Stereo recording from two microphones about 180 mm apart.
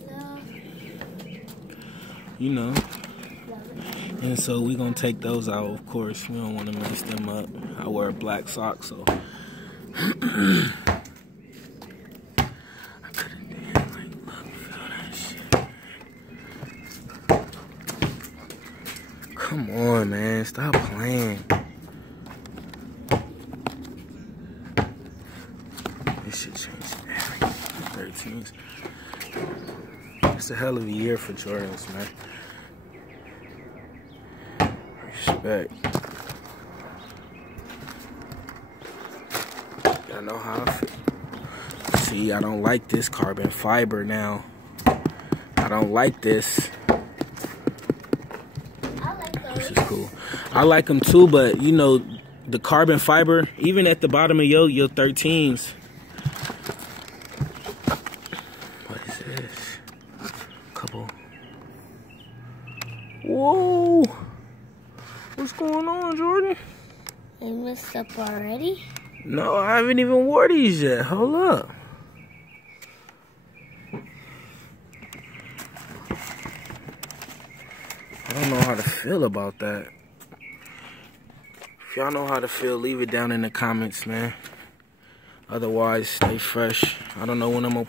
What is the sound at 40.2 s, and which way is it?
Speech, 20° left (ahead or behind).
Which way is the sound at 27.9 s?
20° left (ahead or behind).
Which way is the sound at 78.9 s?
15° left (ahead or behind).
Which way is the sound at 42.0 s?
30° left (ahead or behind).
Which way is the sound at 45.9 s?
25° left (ahead or behind).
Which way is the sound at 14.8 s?
25° left (ahead or behind).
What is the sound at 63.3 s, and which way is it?
Cat, 20° left (ahead or behind).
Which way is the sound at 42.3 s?
20° left (ahead or behind).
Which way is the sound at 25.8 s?
Centre (ahead or behind).